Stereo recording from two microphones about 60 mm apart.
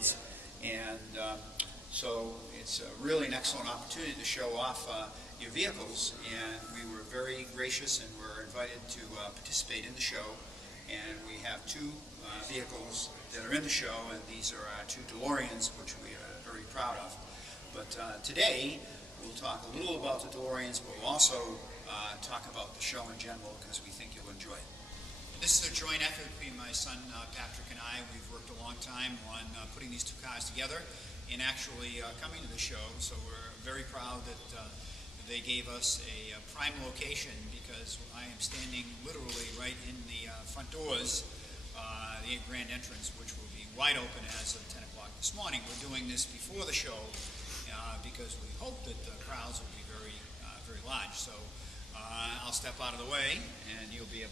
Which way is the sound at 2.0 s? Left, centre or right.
Centre.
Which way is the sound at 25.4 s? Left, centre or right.
Centre.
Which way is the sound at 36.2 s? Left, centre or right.
Centre.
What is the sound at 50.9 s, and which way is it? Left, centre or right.
A man's voice, centre.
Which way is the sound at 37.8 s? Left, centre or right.
Centre.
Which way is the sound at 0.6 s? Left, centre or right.
Right.